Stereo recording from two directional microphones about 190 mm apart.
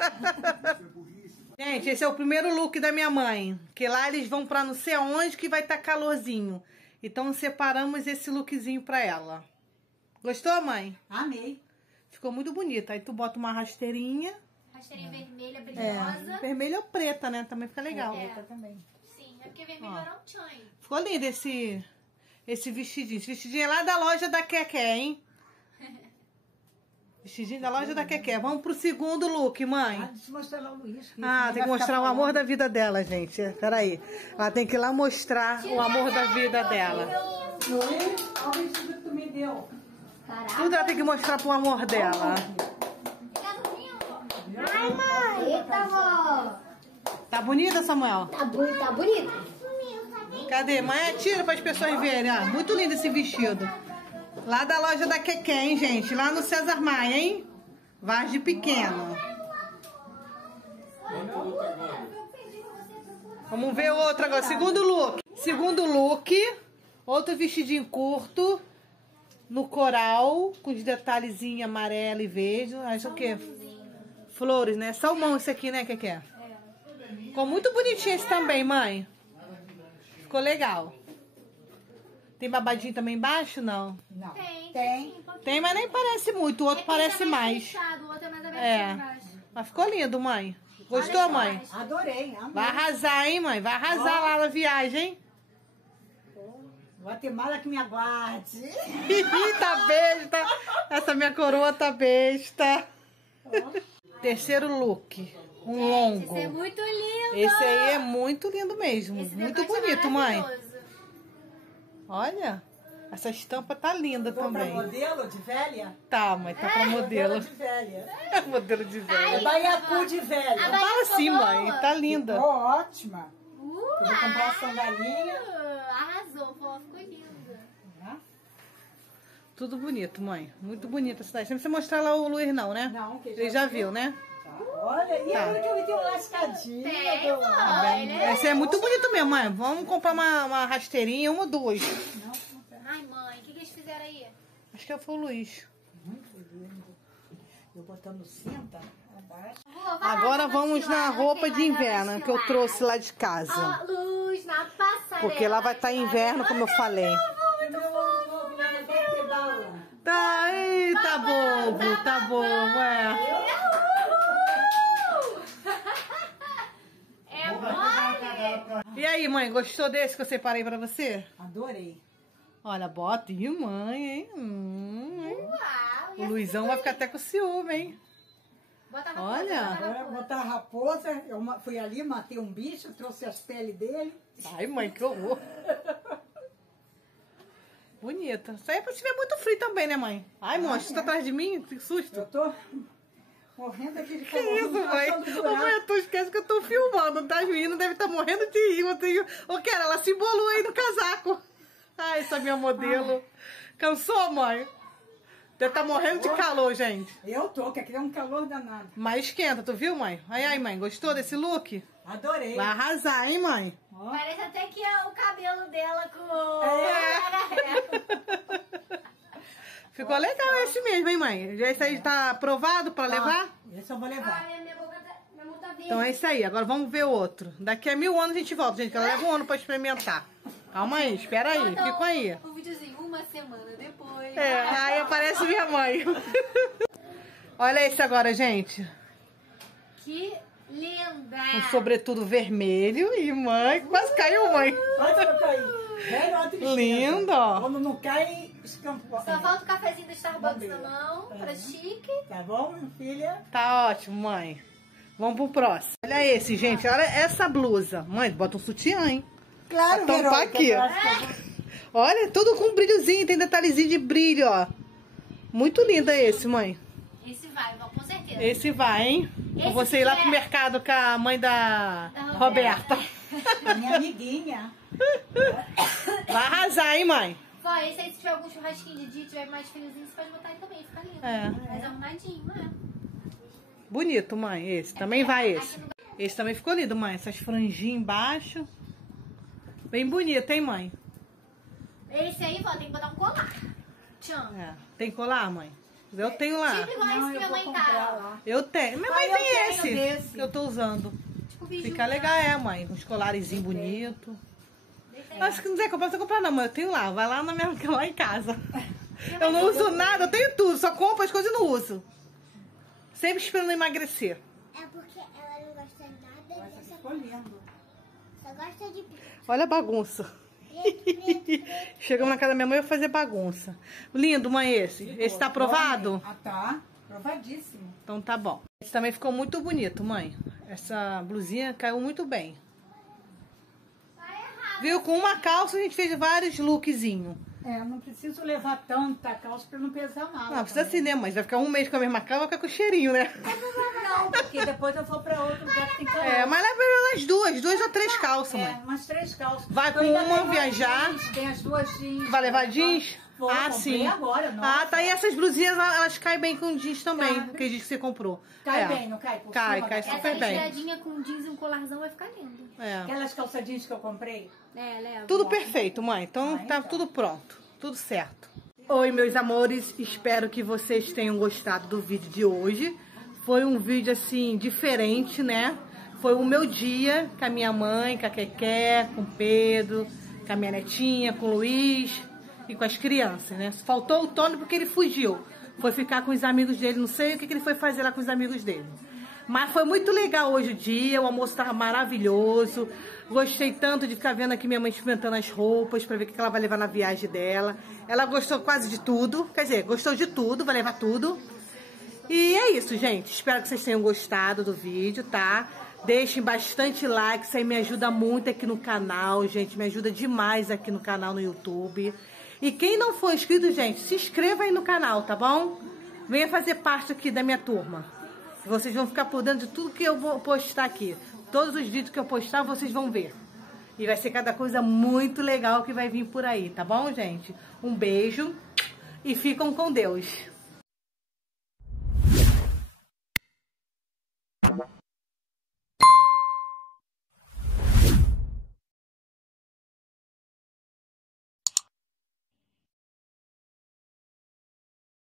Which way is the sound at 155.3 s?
Centre (ahead or behind).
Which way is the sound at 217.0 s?
5° left (ahead or behind).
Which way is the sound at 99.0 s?
Centre (ahead or behind).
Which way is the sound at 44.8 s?
15° left (ahead or behind).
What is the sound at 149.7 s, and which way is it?
A woman's voice, centre (ahead or behind).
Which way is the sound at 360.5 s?
30° right (ahead or behind).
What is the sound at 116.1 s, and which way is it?
A woman's voice, centre (ahead or behind).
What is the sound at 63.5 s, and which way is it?
A man's voice, centre (ahead or behind).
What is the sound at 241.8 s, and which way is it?
A woman's voice, centre (ahead or behind).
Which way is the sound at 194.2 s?
Centre (ahead or behind).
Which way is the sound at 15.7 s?
15° left (ahead or behind).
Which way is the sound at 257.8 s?
5° left (ahead or behind).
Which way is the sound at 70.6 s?
Centre (ahead or behind).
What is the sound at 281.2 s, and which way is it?
A woman's voice, 5° left (ahead or behind).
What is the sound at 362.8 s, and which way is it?
Speech, centre (ahead or behind).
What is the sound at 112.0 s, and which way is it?
A woman's voice, centre (ahead or behind).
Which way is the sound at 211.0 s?
Centre (ahead or behind).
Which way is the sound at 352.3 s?
5° left (ahead or behind).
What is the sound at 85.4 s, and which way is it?
A woman's voice, centre (ahead or behind).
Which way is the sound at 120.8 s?
Centre (ahead or behind).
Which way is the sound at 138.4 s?
Centre (ahead or behind).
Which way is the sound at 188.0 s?
Centre (ahead or behind).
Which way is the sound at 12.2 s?
5° left (ahead or behind).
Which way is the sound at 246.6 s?
Centre (ahead or behind).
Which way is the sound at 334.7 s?
Centre (ahead or behind).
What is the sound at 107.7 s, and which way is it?
A woman's voice, centre (ahead or behind).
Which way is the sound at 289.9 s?
10° left (ahead or behind).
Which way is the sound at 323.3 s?
10° right (ahead or behind).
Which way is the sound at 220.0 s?
Centre (ahead or behind).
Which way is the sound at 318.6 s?
15° left (ahead or behind).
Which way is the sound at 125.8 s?
70° left (ahead or behind).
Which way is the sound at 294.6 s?
5° left (ahead or behind).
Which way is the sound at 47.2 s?
15° left (ahead or behind).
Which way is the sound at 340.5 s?
Centre (ahead or behind).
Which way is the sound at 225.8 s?
15° left (ahead or behind).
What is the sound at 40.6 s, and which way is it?
Speech, 5° left (ahead or behind).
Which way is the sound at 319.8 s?
5° left (ahead or behind).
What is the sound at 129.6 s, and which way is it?
A woman's voice, centre (ahead or behind).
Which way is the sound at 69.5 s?
Centre (ahead or behind).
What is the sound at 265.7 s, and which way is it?
Speech, 10° left (ahead or behind).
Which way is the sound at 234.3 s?
5° left (ahead or behind).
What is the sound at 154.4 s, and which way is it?
A woman's voice, 15° left (ahead or behind).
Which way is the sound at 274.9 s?
5° left (ahead or behind).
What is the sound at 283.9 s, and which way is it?
Speech, 5° left (ahead or behind).